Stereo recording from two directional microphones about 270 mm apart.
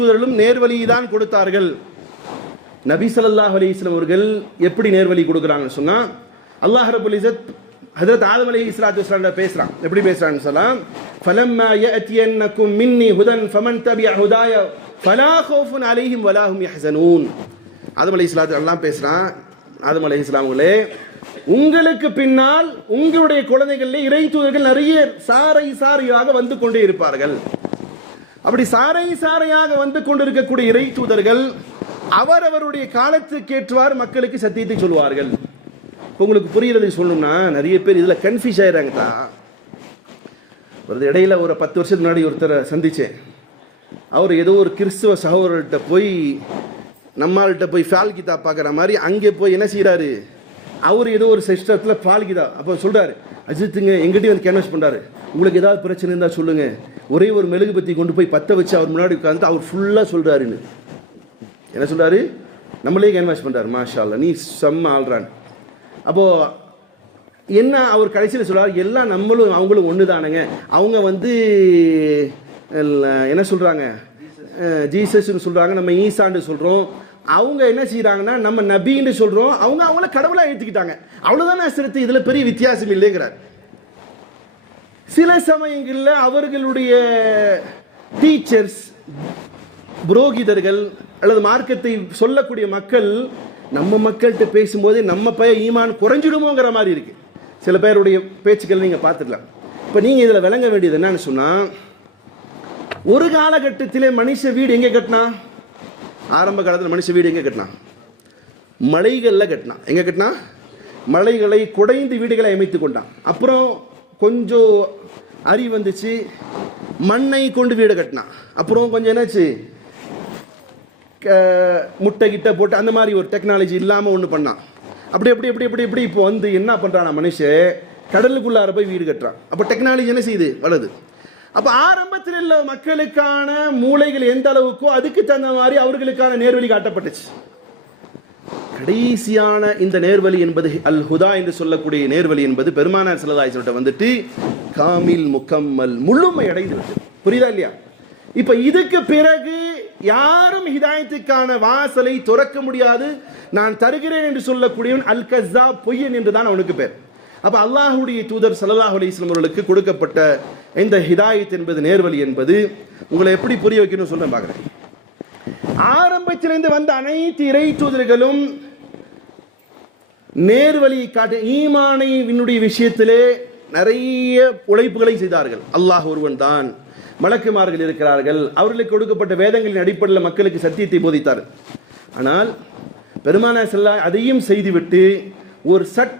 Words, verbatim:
நேர்வழியை தான் கொடுத்தார்கள். நபி ஸல்லல்லாஹு அலைஹி வஸல்லம் அவர்கள் எப்படி நேர்வழி கொடுக்குறாங்கன்னு சொன்னா, அல்லாஹ் ரப்பல் இஸ்ஸத் ஹஜ்ரத் ஆதம் அலைஹிஸ்ஸலாத்து வஸலாம் பேசுறான். எப்படி பேசுறான்னு சொன்னா, ஃபலம்மா யஅதியன்னகும் மின்னி ஹுதன் ஃபமன் தபிஅ ஹுதாய ஃபலா ஹௌஃபுன் அலைஹிம் வலா ஹும் யஹ்ஸனூன். ஆதம் அலைஹிஸ்ஸலாத்து எல்லாம் பேசுறான். ஆதம் அலைஹிஸ்ஸலாம் அவர்களே, உங்களுக்கு பின்னால் உங்களுடைய குழந்தைகளில் இறை தூதர்கள் நிறைய சாரை சாரையாக வந்து கொண்டே இருப்பார்கள். அப்படி சாரை சாரையாக வந்து கொண்டிருக்கக்கூடிய இறை தூதர்கள் அவரவருடைய காலத்துக்கு ஏற்றவாறு மக்களுக்கு சத்தியத்தை சொல்வார்கள். உங்களுக்கு புரியுறது சொல்லணும்னா, நிறைய பேர் இதுல கன்ஃபியூஸ் ஆயிடுறாங்க. ஒரு இடையில ஒரு பத்து வருஷத்துக்கு முன்னாடி ஒருத்தரை சந்திச்சேன். அவர் ஏதோ ஒரு கிறிஸ்துவ சகோதரர்கிட்ட போய் நம்மள்கிட்ட போய் ஃபால் கிதா பார்க்குற மாதிரி அங்கே போய் என்ன செய்கிறாரு, அவர் ஏதோ ஒரு சிஸ்டத்தில் ஃபால் கிதா அப்போ சொல்கிறாரு, அஜித்துங்க எங்கிட்டையும் வந்து கேன்வஸ் பண்ணுறாரு, உங்களுக்கு ஏதாவது பிரச்சனை இருந்தால் சொல்லுங்கள், ஒரே ஒரு மெழுகு பற்றி கொண்டு போய் பற்ற வச்சு அவர் முன்னாடி உட்காந்து அவர் ஃபுல்லாக சொல்கிறாருன்னு. என்ன சொல்கிறாரு, நம்மளே கேன்வாஸ் பண்ணுறாரு. மாஷா அல்லா, நீ செம்ம ஆள்றான். அப்போது என்ன அவர் கடைசியில் சொல்கிறார், எல்லாம் நம்மளும் அவங்களும் ஒன்று தானுங்க. அவங்க வந்து என்ன சொல்கிறாங்க, ஜீசஸ்ன்னு சொல்கிறாங்க, நம்ம ஈசான்னு சொல்கிறோம். அவங்க என்ன செய்கிறாங்கன்னா நம்ம நபின்னு சொல்கிறோம், அவங்க அவங்கள கடவுளாக எடுத்துக்கிட்டாங்க. அவ்வளோதானே சிறுத்து, இதில் பெரிய வித்தியாசம் இல்லைங்கிறார். சில சமயங்களில் அவர்களுடைய டீச்சர்ஸ், புரோகிதர்கள் அல்லது மார்க்கத்தை சொல்லக்கூடிய மக்கள் நம்ம மக்கள்கிட்ட பேசும்போது நம்ம பய ஈமான் குறைஞ்சிடுமோங்கிற மாதிரி இருக்கு. சில பேருடைய பேச்சுக்கள் நீங்கள் பார்த்துக்கலாம். இப்போ நீங்கள் இதில் விளங்க வேண்டியது என்னன்னு சொன்னால், ஒரு காலகட்டத்திலே மனுஷ வீடு எங்கே கட்டினா, ஆரம்ப காலத்தில் மனுஷ வீடு எங்கே கட்டினா, மலைகளில் கட்டினா. எங்கே கட்டினா, மலைகளை குடைந்து வீடுகளை அமைத்து கொண்டான். அப்புறம் கொஞ்சம் அரி வந்துச்சு, மண்ணை கொண்டு வீடு கட்டினான். அப்புறம் கொஞ்சம் என்னாச்சு, முட்டை கிட்ட போட்டு அந்த மாதிரி ஒரு டெக்னாலஜி இல்லாமல் ஒன்று பண்ணான். அப்படி எப்படி எப்படி எப்படி எப்படி இப்போ வந்து என்ன பண்ணுறான் மனுஷன், கடலுக்குள்ளார போய் வீடு கட்டுறான். அப்போ டெக்னாலஜி என்ன செய்யுது, வளருது. அப்போ ஆரம்பத்தில் உள்ள மக்களுக்கான மூளைகள் எந்த அளவுக்கோ அதுக்கு தகுந்த மாதிரி அவர்களுக்கான நேர்வழி காட்டப்பட்டுச்சு. கடைசியான இந்த நேர்வழி என்பது அல் ஹுதா என்று சொல்லக்கூடிய நேர்வழி என்பது பெருமானார் ஸல்லல்லாஹு அலைஹி வஸல்லம் வந்துட்டு காமில் முக்கம்மல், முழுமை அடைந்துள்ளது. புரியுதா இல்லையா? இப்ப இதுக்கு பிறகு யாரும் ஹிதாயத்துக்கான வாசலை துறக்க முடியாது. நான் தருகிறேன் என்று சொல்லக்கூடியவன் அல் கஸ்ஸா, பொய்யன் என்றுதான் அவனுக்கு பேர். அப்ப அல்லாஹ்வுடைய தூதர் ஸல்லல்லாஹு அலைஹி வஸல்லம் அவர்களுக்கு கொடுக்கப்பட்ட இந்த ஹிதாயத் என்பது, நேர்வழி என்பது, உங்களை எப்படி புரிய வைக்கணும்னு சொல்ல பார்க்கிறேன். ஆரம்பத்திலிருந்து வந்த அனைத்து இறை தூதர்களும் நேர்வழி காட்ட ஈமானை விண்ணுடைய விஷயத்திலே நிறைய உழைப்புகளை செய்தார்கள். அல்லாஹ் ஒருவன் தான், மலக்குமார்கள் இருக்கிறார்கள், அவர்களுக்கு கொடுக்கப்பட்ட வேதங்களின் அடிப்படையில் மக்களுக்கு சத்தியத்தை போதித்தார். ஆனால் பெருமானார் ஸல்லல்லாஹு அதையும் செய்துவிட்டு ஒரு சட்ட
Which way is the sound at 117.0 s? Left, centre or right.
Right.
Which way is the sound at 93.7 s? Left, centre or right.
Right.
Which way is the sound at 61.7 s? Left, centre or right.
Right.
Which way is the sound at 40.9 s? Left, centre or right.
Right.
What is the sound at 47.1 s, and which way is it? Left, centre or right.
A man's voice, right.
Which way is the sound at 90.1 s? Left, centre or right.
Right.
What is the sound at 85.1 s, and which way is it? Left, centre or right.
A man's voice, right.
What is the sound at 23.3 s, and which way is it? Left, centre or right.
A man's voice, right.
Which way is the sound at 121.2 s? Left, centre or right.
Right.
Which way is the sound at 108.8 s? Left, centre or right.
Right.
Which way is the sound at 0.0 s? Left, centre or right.
Right.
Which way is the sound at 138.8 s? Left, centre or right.
Right.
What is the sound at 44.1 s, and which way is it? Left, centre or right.
A man's voice, right.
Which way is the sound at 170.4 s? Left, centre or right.
Right.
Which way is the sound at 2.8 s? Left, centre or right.
Right.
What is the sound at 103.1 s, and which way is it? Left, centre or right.
A man's voice, right.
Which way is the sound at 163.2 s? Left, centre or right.
Right.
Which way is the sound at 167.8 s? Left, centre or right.
Right.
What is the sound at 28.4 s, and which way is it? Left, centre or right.
A man's voice, right.